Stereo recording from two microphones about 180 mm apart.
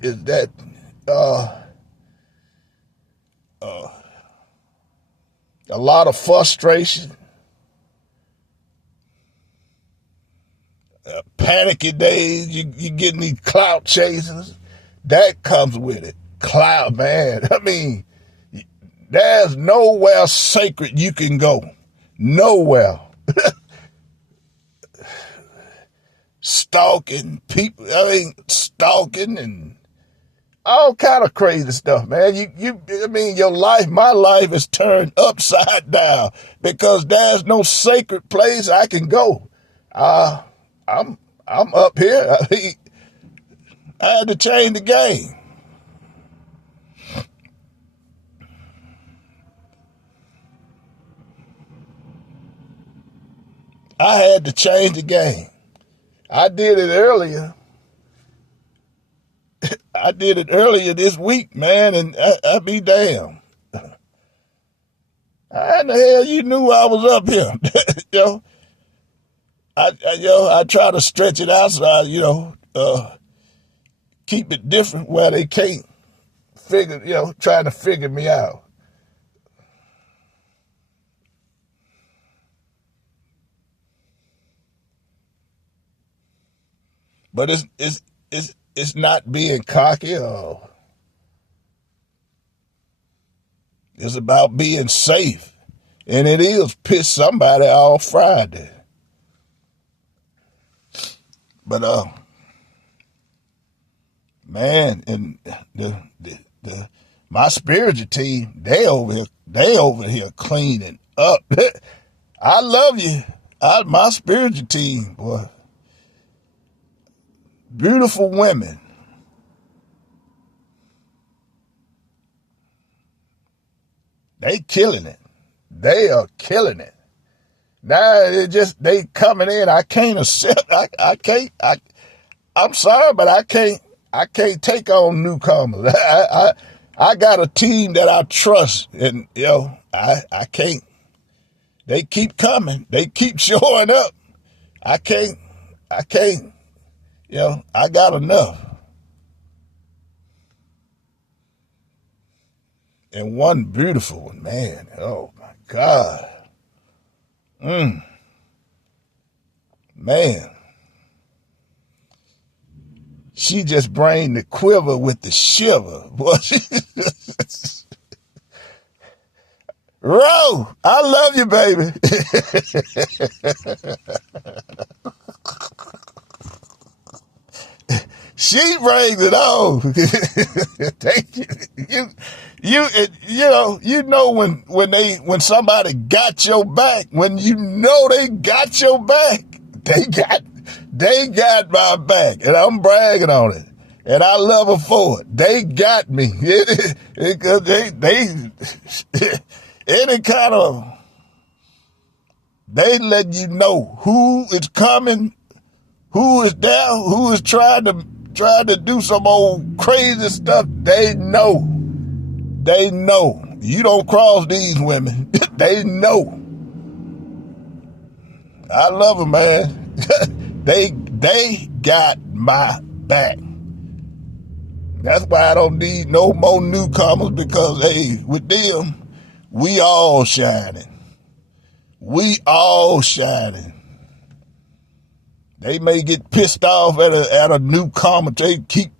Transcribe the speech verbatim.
is that uh, uh, a lot of frustration, uh, panicky days, you, you getting these clout chasers, that comes with it. Clout, man. I mean, there's nowhere sacred you can go. Nowhere. Stalking people, I mean, stalking and all kind of crazy stuff, man. You, you, I mean, your life, my life is turned upside down because there's no sacred place I can go. Uh, I'm, I'm up here. I mean, I had to change the game. I had to change the game. I did it earlier. I did it earlier this week, man, and I, I be damned. How in the hell you knew I was up here? you know, I, I, you know, I try to stretch it out so I, you know, uh, keep it different where they can't figure, you know, trying to figure me out. But it's it's it's it's not being cocky or it's about being safe. And it is piss somebody off Friday. But uh man, and the the, the my spiritual team, they over here, they over here cleaning up. I love you. I my spiritual team, boy. Beautiful women. They killing it. They are killing it. Now it just they coming in. I can't accept. I I can't. I I'm sorry, but I can't. I can't take on newcomers. I I I got a team that I trust, and you know I I can't. They keep coming. They keep showing up. I can't. I can't. You know, I got enough. And one beautiful one, man. Oh, my God. Mm. Man. She just bring the quiver with the shiver. Boy, Ro, I love you, baby. She brings it on. Thank you. You, you, it, you know, you know when when they when somebody got your back, when you know they got your back, they got they got my back, and I'm bragging on it, and I love her for it. They got me because they they any kind of they let you know who is coming, who is down, who is trying to. Trying to do some old crazy stuff. They know. They know. You don't cross these women. They know. I love them, man. they they got my back. That's why I don't need no more newcomers because, hey, with them, we all shining. We all shining. They may get pissed off at a, at a newcomer. They keep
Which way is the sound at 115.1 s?
25° left (ahead or behind).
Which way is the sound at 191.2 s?
30° left (ahead or behind).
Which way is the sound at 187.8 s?
25° left (ahead or behind).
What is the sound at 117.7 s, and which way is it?
Speech, 25° left (ahead or behind).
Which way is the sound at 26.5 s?
25° left (ahead or behind).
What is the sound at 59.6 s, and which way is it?
Speech, 25° left (ahead or behind).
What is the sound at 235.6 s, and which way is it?
Music, 25° left (ahead or behind).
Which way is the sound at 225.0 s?
30° left (ahead or behind).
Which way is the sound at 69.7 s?
30° left (ahead or behind).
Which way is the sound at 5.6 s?
25° left (ahead or behind).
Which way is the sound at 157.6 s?
40° left (ahead or behind).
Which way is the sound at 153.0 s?
30° left (ahead or behind).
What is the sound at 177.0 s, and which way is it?
Speech, 25° left (ahead or behind).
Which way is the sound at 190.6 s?
25° left (ahead or behind).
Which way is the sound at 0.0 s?
25° left (ahead or behind).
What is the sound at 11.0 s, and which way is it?
A man's voice, 30° left (ahead or behind).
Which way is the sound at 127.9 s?
20° left (ahead or behind).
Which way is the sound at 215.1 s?
25° left (ahead or behind).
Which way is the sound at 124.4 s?
25° left (ahead or behind).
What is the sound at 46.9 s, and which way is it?
Chewing, 40° left (ahead or behind).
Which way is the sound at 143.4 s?
35° left (ahead or behind).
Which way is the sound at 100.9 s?
30° left (ahead or behind).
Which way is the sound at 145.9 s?
30° left (ahead or behind).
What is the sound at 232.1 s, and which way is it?
Music, 30° left (ahead or behind).